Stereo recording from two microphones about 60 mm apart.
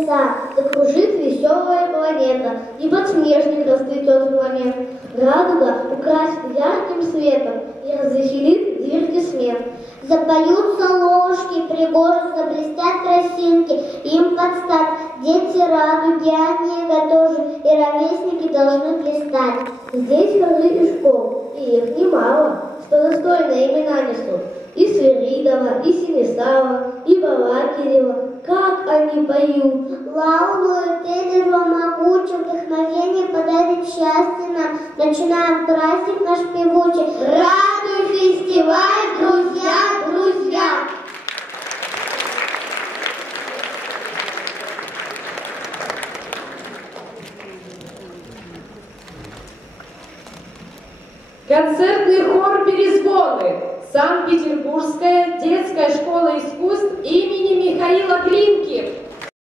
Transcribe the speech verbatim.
Закружит веселая планета, и подснежник расцветет в момент. Радуга украсит ярким светом и развеселит дверки смех. Запоются ложки, пригожи заблестят красинки, им подстать дети радуги, они тоже, и ровесники должны блистать. Здесь хоры и школ, и их немало, что достойные имена несут. И Свиридова, и Семисава, и Балакирева, как они поют! Лаулуют эти же могучие, вдохновение подарит счастье нам. Начинаем праздник наш певучий. Радуй фестиваль, друзья, друзья! Концертный хор «Перезвоны». Санкт-Петербургская детская школа искусств имени Михаила Глинки.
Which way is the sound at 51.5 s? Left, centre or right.
Centre.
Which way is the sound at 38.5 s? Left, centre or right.
Centre.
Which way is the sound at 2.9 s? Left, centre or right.
Centre.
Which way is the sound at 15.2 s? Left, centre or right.
Centre.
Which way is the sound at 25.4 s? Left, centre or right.
Centre.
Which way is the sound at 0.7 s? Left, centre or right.
Centre.